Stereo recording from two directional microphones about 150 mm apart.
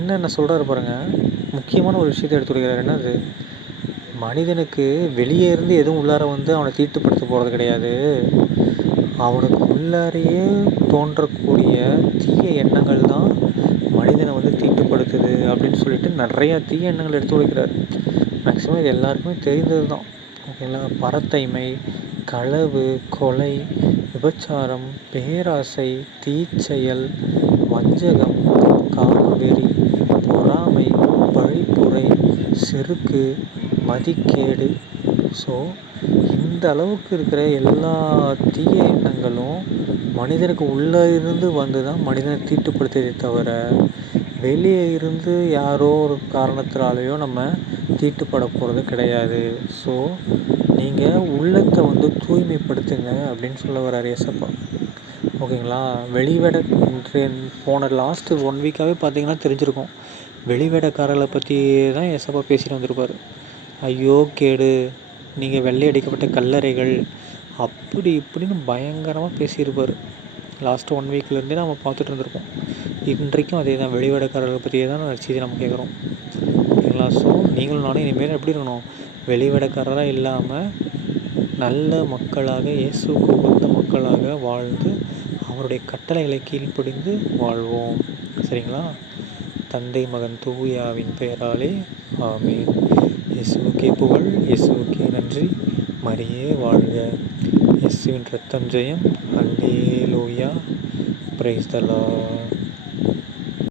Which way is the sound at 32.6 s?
30° right (ahead or behind).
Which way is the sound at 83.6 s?
55° right (ahead or behind).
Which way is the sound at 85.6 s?
50° right (ahead or behind).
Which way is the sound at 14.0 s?
45° right (ahead or behind).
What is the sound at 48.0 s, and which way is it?
Speech, 35° right (ahead or behind).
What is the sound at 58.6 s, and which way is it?
Speech, 50° right (ahead or behind).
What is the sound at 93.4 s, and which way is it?
Speech, 55° right (ahead or behind).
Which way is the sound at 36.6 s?
25° right (ahead or behind).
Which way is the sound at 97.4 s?
55° right (ahead or behind).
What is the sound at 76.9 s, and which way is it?
Speech, 55° right (ahead or behind).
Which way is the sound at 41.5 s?
30° right (ahead or behind).